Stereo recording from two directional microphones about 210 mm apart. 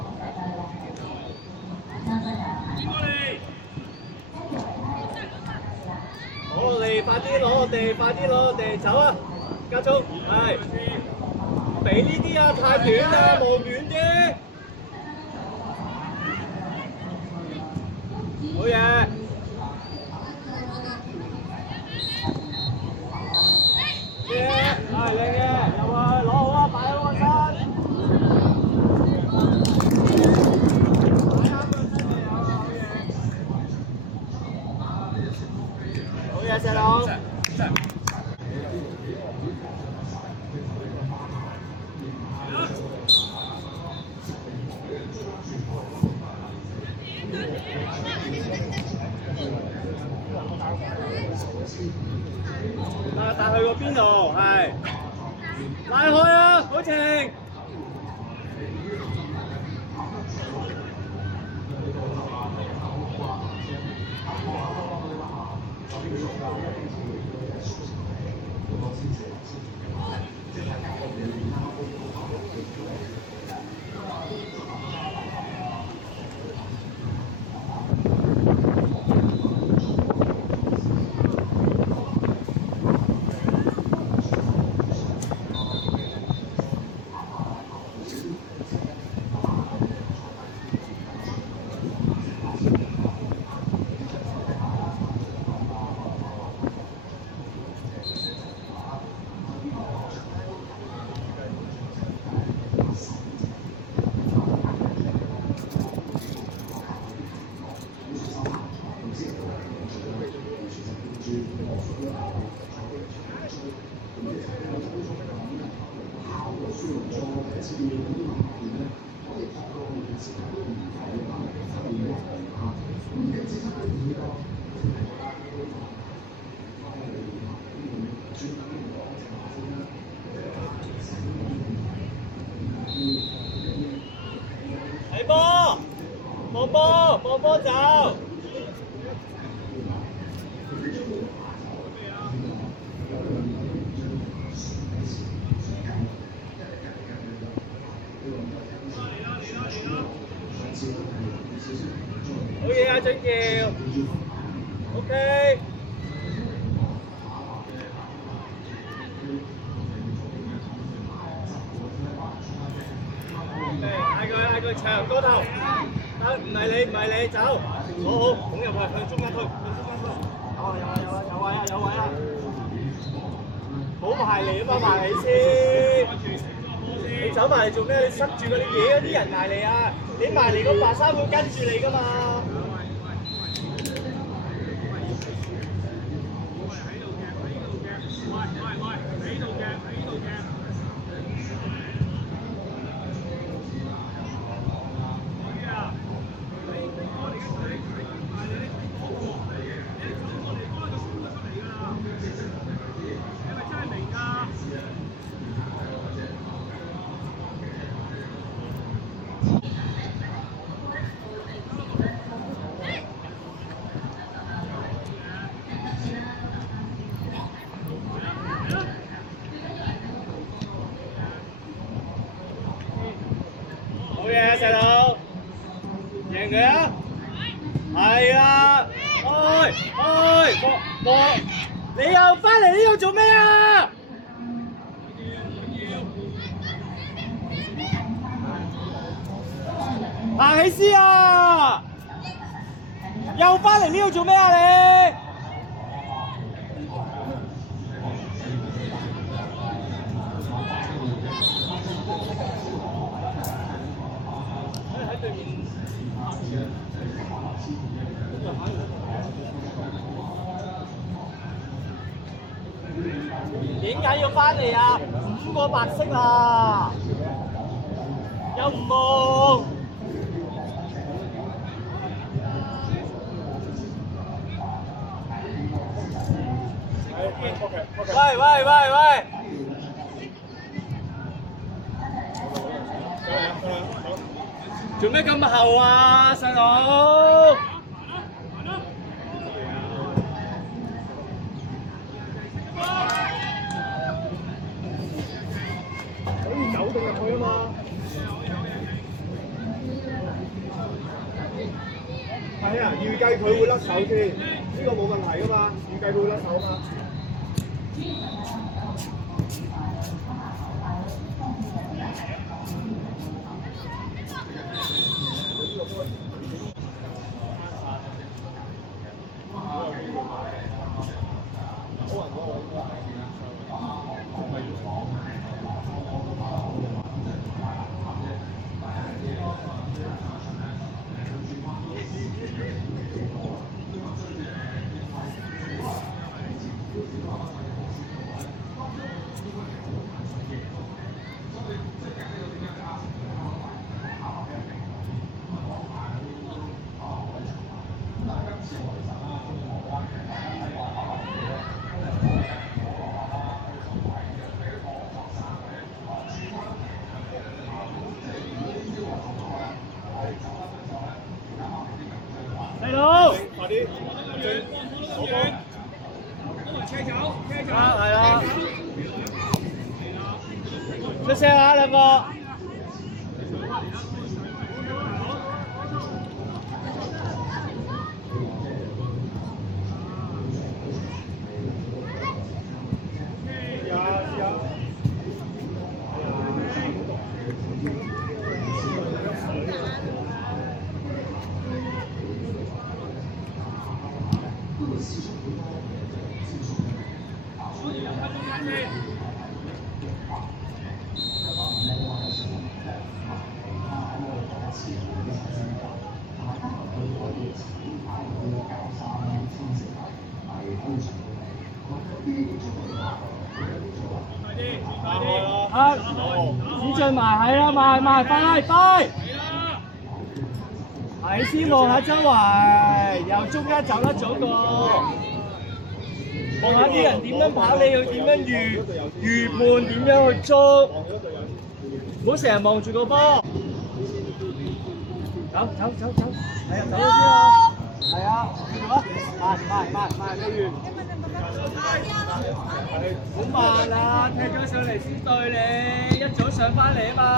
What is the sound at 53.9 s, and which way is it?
Speech, 55° left (ahead or behind).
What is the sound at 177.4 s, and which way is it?
Speech, 55° left (ahead or behind).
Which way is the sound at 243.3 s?
30° left (ahead or behind).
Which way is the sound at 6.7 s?
55° left (ahead or behind).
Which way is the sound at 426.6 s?
50° left (ahead or behind).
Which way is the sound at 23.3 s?
15° left (ahead or behind).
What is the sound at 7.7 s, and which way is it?
Speech, 55° left (ahead or behind).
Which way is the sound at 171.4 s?
20° left (ahead or behind).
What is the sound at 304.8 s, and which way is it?
Speech, 35° right (ahead or behind).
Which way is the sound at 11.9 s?
50° left (ahead or behind).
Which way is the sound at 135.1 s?
35° left (ahead or behind).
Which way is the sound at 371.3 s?
45° left (ahead or behind).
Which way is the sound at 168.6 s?
35° left (ahead or behind).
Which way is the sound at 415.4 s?
30° right (ahead or behind).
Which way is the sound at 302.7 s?
40° right (ahead or behind).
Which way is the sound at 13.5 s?
50° left (ahead or behind).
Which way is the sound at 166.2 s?
55° left (ahead or behind).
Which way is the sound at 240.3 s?
40° left (ahead or behind).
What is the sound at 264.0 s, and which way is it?
Speech, 20° left (ahead or behind).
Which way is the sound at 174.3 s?
35° left (ahead or behind).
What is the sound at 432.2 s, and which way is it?
Speech, 55° left (ahead or behind).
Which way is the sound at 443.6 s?
40° left (ahead or behind).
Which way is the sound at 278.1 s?
15° left (ahead or behind).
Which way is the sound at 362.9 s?
35° left (ahead or behind).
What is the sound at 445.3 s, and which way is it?
Speech, 55° left (ahead or behind).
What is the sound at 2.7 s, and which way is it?
Vehicle, 50° right (ahead or behind).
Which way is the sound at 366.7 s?
50° right (ahead or behind).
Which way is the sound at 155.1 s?
50° left (ahead or behind).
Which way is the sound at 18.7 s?
55° left (ahead or behind).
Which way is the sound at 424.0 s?
40° left (ahead or behind).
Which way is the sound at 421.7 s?
35° left (ahead or behind).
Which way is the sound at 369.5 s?
5° left (ahead or behind).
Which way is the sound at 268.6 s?
20° left (ahead or behind).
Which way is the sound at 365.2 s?
50° right (ahead or behind).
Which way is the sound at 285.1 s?
60° left (ahead or behind).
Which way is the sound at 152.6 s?
45° left (ahead or behind).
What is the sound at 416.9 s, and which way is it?
Speech, 25° left (ahead or behind).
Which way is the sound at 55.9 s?
55° left (ahead or behind).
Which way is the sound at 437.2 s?
25° left (ahead or behind).